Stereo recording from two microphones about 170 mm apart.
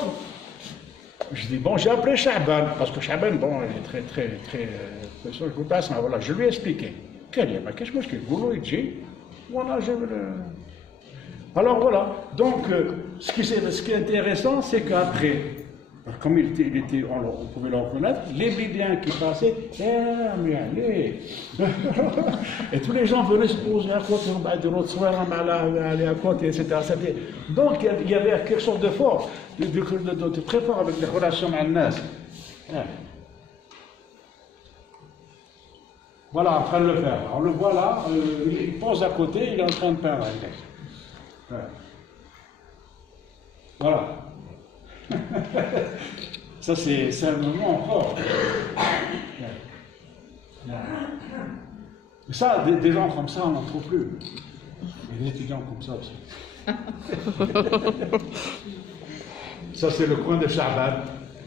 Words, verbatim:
Je dis, bon, j'ai appelé Chaban, parce que Chaban, bon, il est très, très, très... Euh, voilà, je lui ai expliqué. Qu'est-ce que je dis? Voilà, je veux le... Alors voilà, donc euh, ce, qui est, ce qui est intéressant, c'est qu'après, comme il était, il était on, on pouvait le reconnaître, les Libyens qui passaient, eh, mais allez. Et tous les gens venaient se poser à côté de l'autre soir, aller à côté, et cetera. Donc il y avait quelque chose de fort, de, de, de, de très fort avec les relations avec Nas. Voilà, en train de le faire. On le voit là, euh, il pose à côté, il est en train de peindre. Ouais. Voilà. Ça, c'est un moment fort. Ouais. Ça, des, des gens comme ça, on n'en trouve plus. Et des étudiants comme ça aussi. Ça, c'est le coin de Chaban.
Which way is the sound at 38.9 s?
35° right (ahead or behind).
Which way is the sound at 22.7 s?
40° right (ahead or behind).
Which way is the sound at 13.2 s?
35° right (ahead or behind).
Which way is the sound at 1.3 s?
Centre (ahead or behind).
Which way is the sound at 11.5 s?
Centre (ahead or behind).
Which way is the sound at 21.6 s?
50° right (ahead or behind).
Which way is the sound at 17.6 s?
45° right (ahead or behind).